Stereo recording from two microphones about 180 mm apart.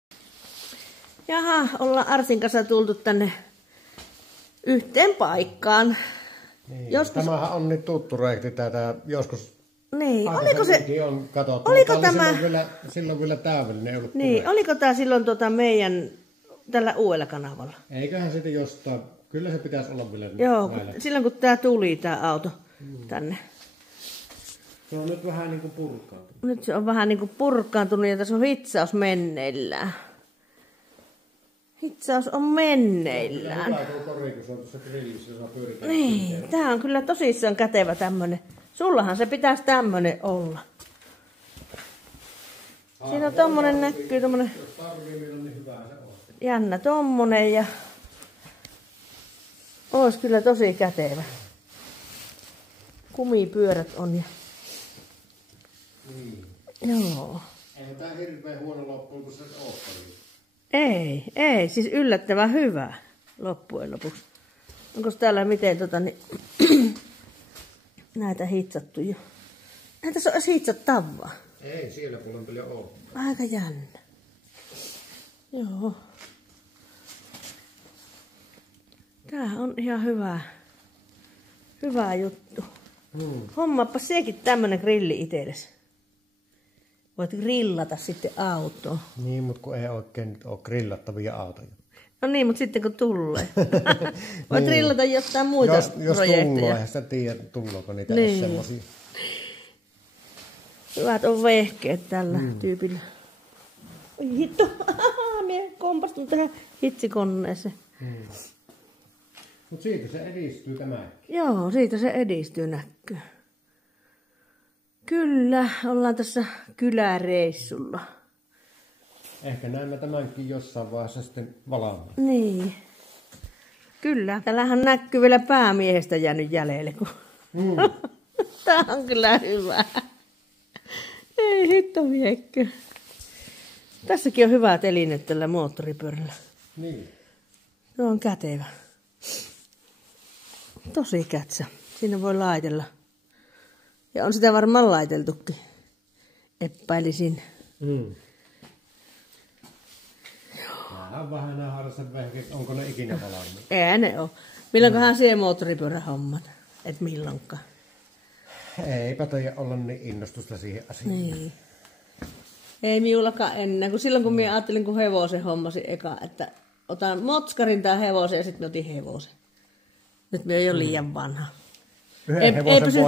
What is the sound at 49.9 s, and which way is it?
Speech, 15° left (ahead or behind).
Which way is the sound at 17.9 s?
60° right (ahead or behind).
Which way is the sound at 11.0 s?
45° right (ahead or behind).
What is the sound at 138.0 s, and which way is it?
Speech, 10° left (ahead or behind).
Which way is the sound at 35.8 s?
5° left (ahead or behind).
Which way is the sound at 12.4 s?
55° right (ahead or behind).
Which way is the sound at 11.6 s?
15° left (ahead or behind).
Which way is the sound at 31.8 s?
20° right (ahead or behind).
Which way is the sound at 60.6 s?
10° left (ahead or behind).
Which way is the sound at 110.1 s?
60° left (ahead or behind).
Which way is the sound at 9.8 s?
15° left (ahead or behind).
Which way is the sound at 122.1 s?
10° right (ahead or behind).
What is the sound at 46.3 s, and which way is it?
Speech, centre (ahead or behind).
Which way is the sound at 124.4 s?
15° left (ahead or behind).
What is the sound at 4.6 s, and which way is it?
Speech, 20° left (ahead or behind).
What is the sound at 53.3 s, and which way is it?
Speech, 20° left (ahead or behind).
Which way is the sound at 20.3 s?
5° left (ahead or behind).